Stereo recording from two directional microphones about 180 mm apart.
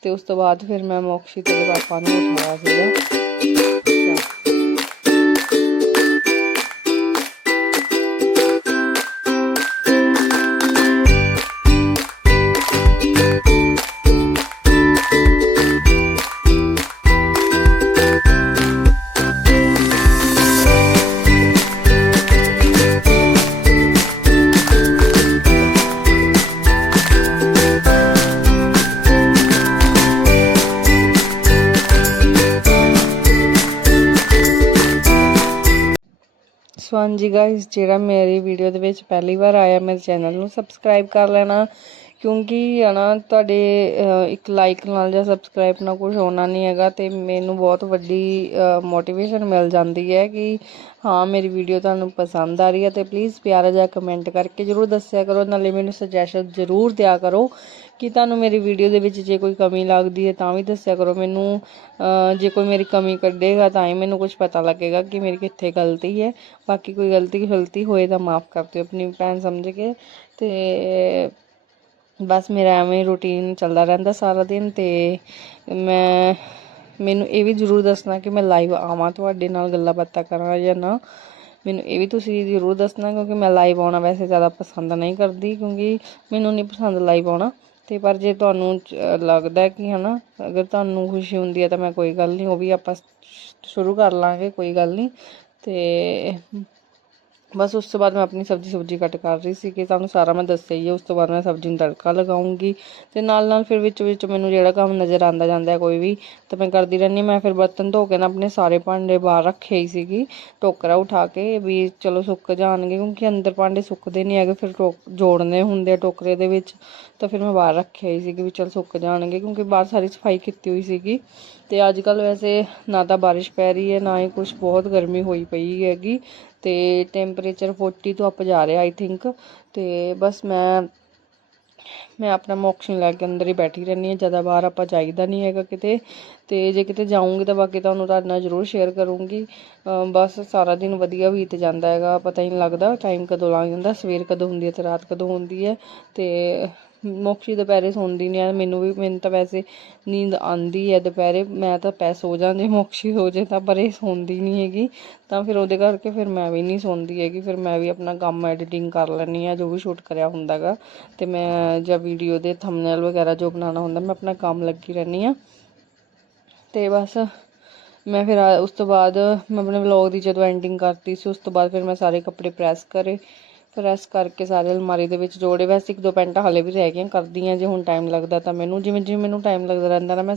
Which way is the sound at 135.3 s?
30° right (ahead or behind).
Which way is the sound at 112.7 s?
35° right (ahead or behind).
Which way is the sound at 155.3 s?
30° right (ahead or behind).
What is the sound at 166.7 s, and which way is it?
A man's voice, 30° right (ahead or behind).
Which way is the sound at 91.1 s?
40° right (ahead or behind).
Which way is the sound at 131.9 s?
30° right (ahead or behind).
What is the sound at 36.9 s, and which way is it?
Speech, 25° right (ahead or behind).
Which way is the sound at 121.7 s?
25° right (ahead or behind).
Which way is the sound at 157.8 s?
35° right (ahead or behind).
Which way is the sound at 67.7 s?
35° right (ahead or behind).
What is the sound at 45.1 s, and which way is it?
Speech, 35° right (ahead or behind).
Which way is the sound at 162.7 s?
25° right (ahead or behind).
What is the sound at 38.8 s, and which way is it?
Speech, 45° right (ahead or behind).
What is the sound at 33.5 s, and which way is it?
Music, centre (ahead or behind).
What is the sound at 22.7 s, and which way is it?
Music, centre (ahead or behind).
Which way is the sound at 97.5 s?
20° right (ahead or behind).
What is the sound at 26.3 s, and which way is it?
Music, centre (ahead or behind).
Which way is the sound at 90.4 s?
40° right (ahead or behind).